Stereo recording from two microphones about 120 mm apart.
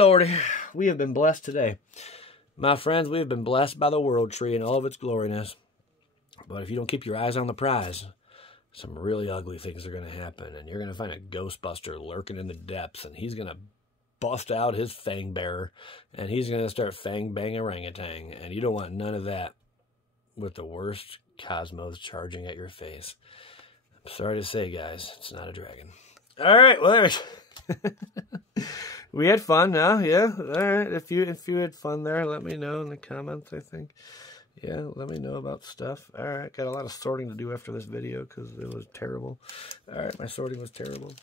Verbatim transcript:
Lordy, we have been blessed today. My friends, we have been blessed by the world tree and all of its gloriness. But if you don't keep your eyes on the prize, some really ugly things are going to happen. And you're going to find a Ghostbuster lurking in the depths. And he's going to bust out his fang bearer. And he's going to start fang bang orangutan. And you don't want none of that with the worst cosmos charging at your face. I'm sorry to say, guys, it's not a dragon. All right, well, there we had fun now, yeah. All right, if you if you had fun there, let me know in the comments. I think, yeah, let me know about stuff. All right, got a lot of sorting to do after this video because it was terrible. All right, my sorting was terrible.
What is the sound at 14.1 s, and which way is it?
Speech, 65° left (ahead or behind).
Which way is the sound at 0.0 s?
60° left (ahead or behind).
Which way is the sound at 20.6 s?
50° left (ahead or behind).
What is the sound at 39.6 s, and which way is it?
Speech, 50° left (ahead or behind).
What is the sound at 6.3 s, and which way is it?
Speech, 45° left (ahead or behind).